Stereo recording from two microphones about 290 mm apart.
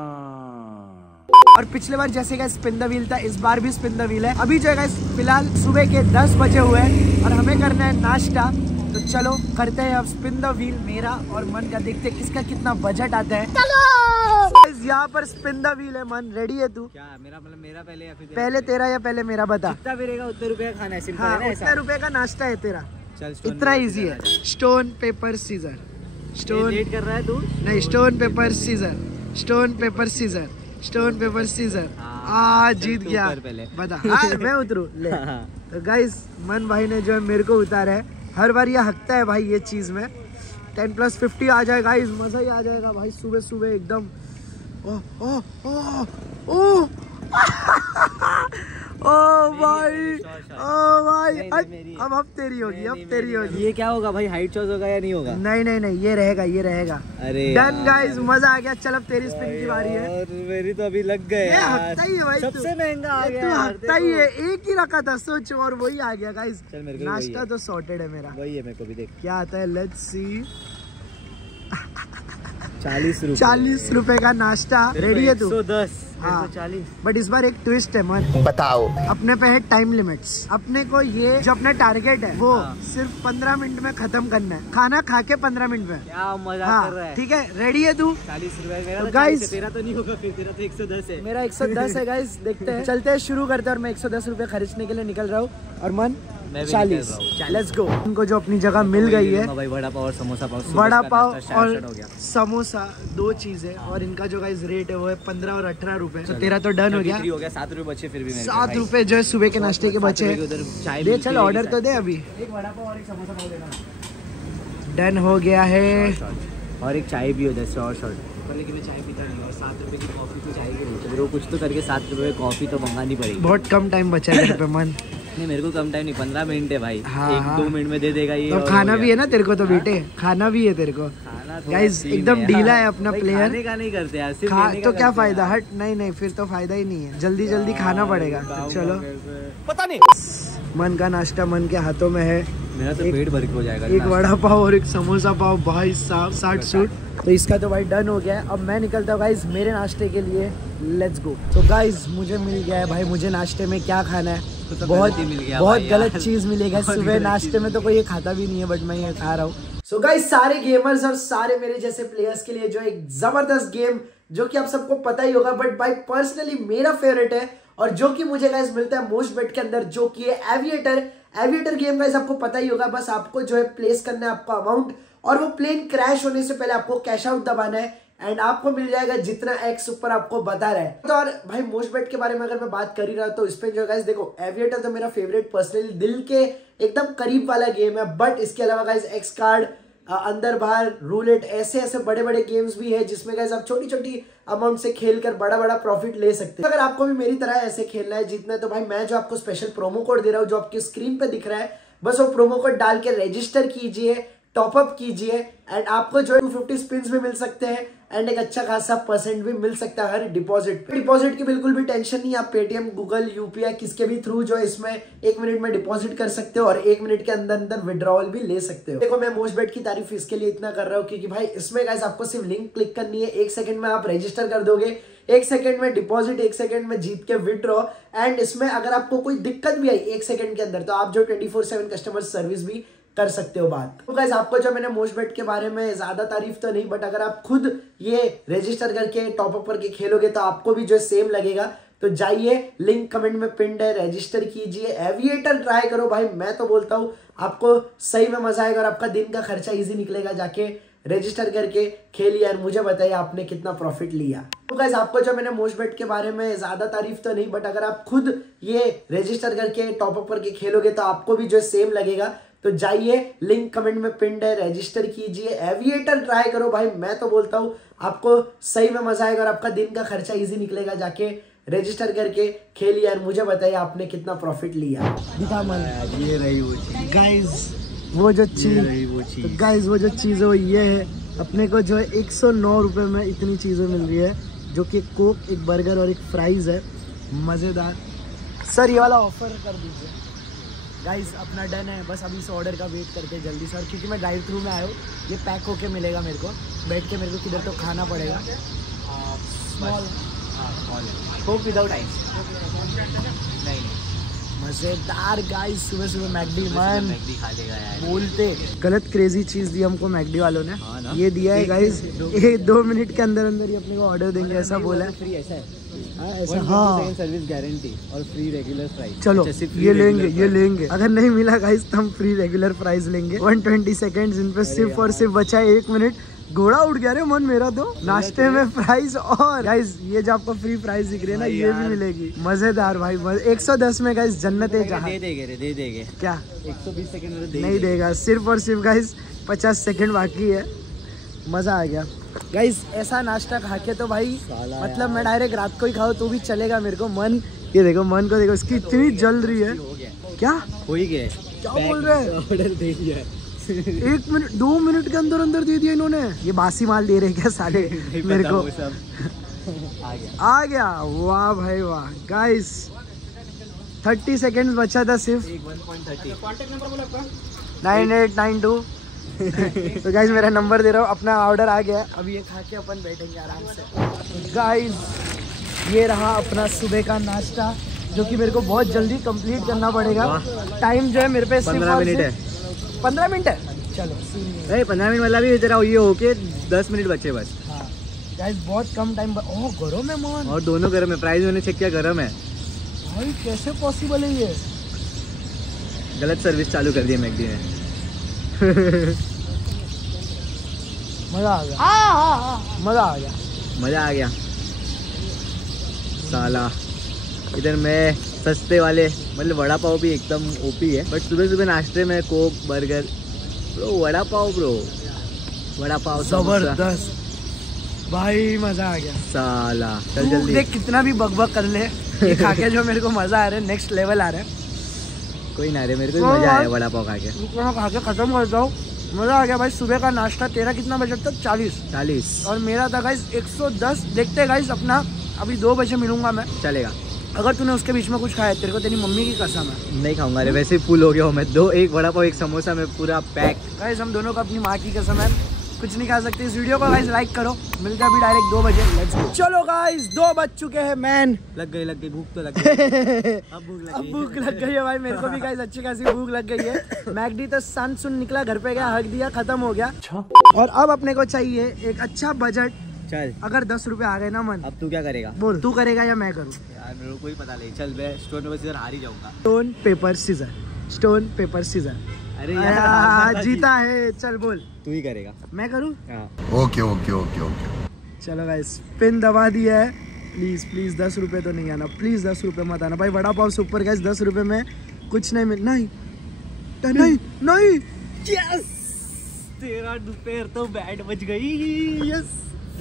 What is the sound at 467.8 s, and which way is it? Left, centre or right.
Speech, centre.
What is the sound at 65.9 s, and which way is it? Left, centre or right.
Speech, centre.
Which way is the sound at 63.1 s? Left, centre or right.
Centre.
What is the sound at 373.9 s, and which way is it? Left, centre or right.
Speech, centre.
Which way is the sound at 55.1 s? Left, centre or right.
Right.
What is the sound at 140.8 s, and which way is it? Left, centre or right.
Speech, centre.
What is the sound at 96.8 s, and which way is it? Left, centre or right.
Speech, centre.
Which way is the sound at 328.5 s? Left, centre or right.
Centre.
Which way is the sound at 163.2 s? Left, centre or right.
Centre.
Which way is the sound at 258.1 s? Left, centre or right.
Centre.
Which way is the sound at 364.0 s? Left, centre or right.
Centre.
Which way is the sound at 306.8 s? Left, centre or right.
Centre.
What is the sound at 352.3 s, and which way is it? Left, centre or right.
Speech, left.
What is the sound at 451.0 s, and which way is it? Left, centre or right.
A man's voice, right.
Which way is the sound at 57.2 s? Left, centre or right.
Centre.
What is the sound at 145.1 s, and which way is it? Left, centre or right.
Speech, left.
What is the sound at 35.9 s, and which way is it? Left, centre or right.
Speech, centre.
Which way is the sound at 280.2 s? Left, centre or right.
Left.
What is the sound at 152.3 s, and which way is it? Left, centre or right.
Speech, centre.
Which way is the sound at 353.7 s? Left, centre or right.
Centre.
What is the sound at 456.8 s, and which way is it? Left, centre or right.
Speech, centre.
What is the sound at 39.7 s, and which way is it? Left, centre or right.
Speech, centre.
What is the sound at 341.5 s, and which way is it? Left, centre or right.
Speech, centre.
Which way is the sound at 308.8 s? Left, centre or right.
Centre.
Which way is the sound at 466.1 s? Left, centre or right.
Left.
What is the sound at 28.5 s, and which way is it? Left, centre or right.
Speech, centre.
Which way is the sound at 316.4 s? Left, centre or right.
Right.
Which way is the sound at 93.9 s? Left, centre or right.
Centre.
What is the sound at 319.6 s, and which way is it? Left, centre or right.
A man's voice, centre.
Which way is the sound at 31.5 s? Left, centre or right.
Centre.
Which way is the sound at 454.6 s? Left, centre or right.
Centre.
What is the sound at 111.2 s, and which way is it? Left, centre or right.
Speech, centre.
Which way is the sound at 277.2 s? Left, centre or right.
Left.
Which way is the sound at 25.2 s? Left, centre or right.
Centre.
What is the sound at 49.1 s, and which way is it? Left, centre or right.
Speech, centre.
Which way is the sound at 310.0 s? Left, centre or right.
Left.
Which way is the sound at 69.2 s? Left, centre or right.
Left.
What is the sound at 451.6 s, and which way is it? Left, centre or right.
Speech, centre.